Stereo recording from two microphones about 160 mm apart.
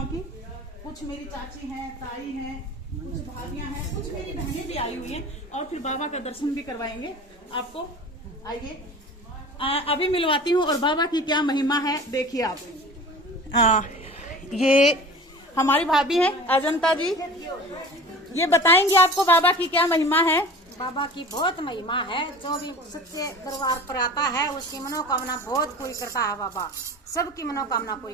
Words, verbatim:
कुछ मेरी चाची हैं, ताई हैं, कुछ भाभियां हैं, कुछ मेरी बहनें भी आई हुई हैं और फिर बाबा का दर्शन भी करवाएंगे आपको। आइए अभी मिलवाती हूँ और बाबा की क्या महिमा है देखिए आप। आ, ये हमारी भाभी है अजंता जी, ये बताएंगे आपको बाबा की क्या महिमा है। बाबा की बहुत महिमा है, जो भी सच्चे दरबार पर आता है उसकी मनोकामना बहुत पूरी करता है बाबा, सबकी मनोकामना पूरी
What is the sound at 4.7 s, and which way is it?
A woman's voice, 40° left (ahead or behind).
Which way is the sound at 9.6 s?
35° left (ahead or behind).